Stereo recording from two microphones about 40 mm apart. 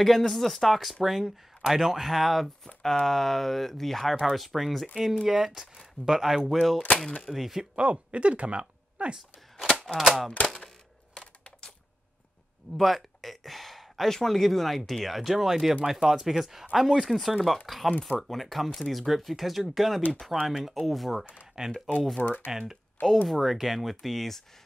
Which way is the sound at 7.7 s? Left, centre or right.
Right.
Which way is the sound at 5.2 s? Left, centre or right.
Centre.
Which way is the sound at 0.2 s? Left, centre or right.
Centre.